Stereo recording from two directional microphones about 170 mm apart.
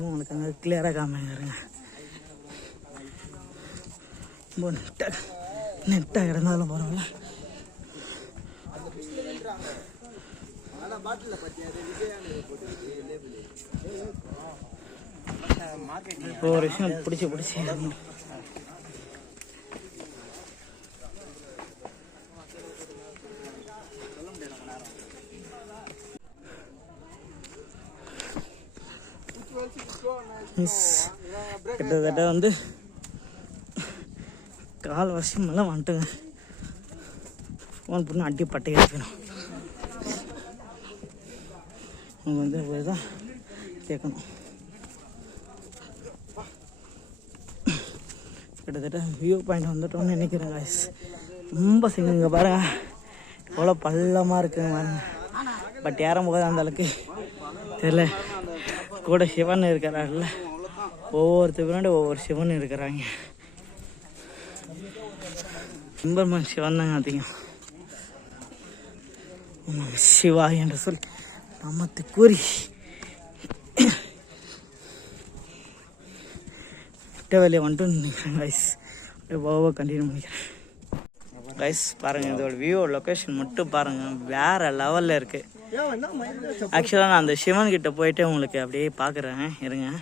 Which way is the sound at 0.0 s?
20° right (ahead or behind).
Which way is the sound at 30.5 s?
20° right (ahead or behind).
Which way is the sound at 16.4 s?
10° left (ahead or behind).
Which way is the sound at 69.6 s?
15° right (ahead or behind).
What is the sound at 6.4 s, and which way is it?
Speech, 20° right (ahead or behind).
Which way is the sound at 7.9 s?
20° right (ahead or behind).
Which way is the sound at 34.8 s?
10° right (ahead or behind).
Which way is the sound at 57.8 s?
10° right (ahead or behind).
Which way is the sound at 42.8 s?
20° right (ahead or behind).